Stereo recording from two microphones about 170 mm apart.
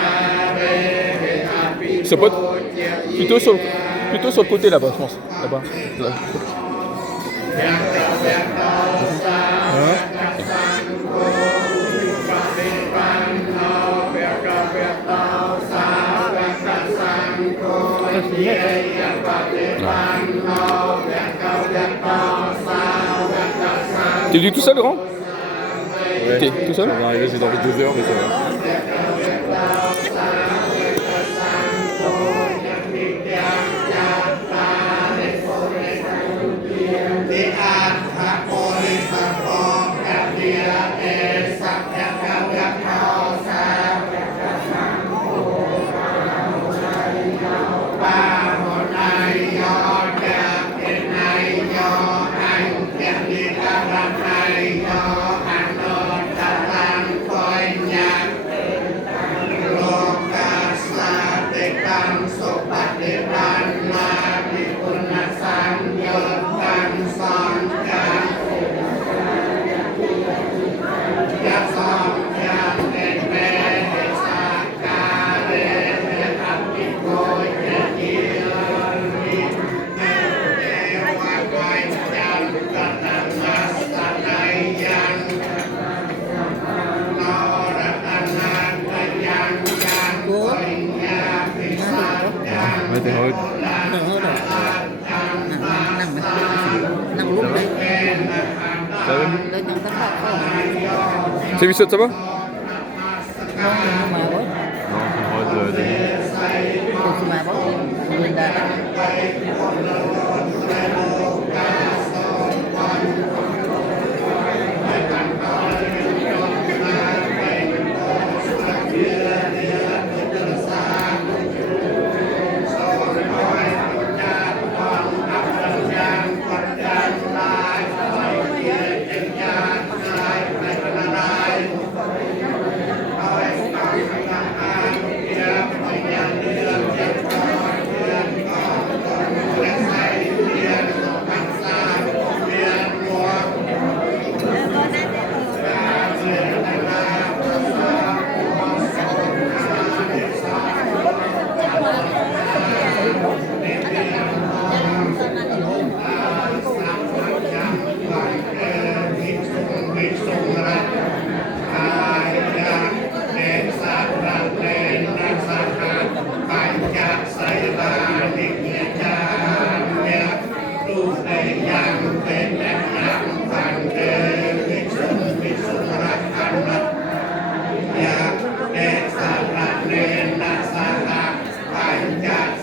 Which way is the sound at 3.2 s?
10° left (ahead or behind).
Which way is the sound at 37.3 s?
20° right (ahead or behind).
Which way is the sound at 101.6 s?
25° left (ahead or behind).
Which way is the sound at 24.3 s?
30° left (ahead or behind).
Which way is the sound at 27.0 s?
50° right (ahead or behind).